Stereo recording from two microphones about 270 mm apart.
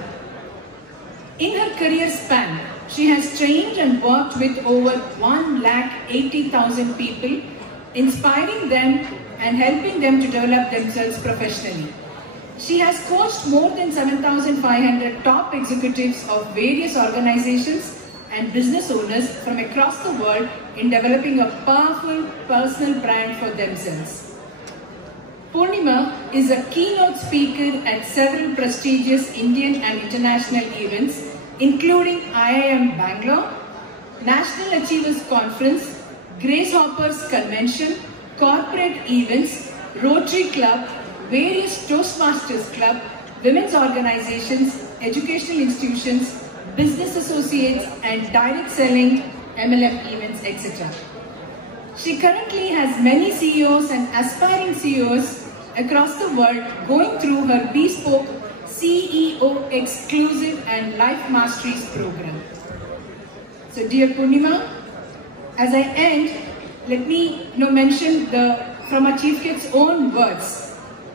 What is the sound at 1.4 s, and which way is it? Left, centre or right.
A woman's voice, right.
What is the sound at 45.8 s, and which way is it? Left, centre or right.
A woman's voice, right.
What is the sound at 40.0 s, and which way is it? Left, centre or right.
A woman's voice, right.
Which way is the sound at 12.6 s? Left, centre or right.
Right.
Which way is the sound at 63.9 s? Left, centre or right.
Right.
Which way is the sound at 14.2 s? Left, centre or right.
Right.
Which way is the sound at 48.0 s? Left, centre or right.
Right.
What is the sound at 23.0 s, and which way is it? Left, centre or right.
A woman's voice, right.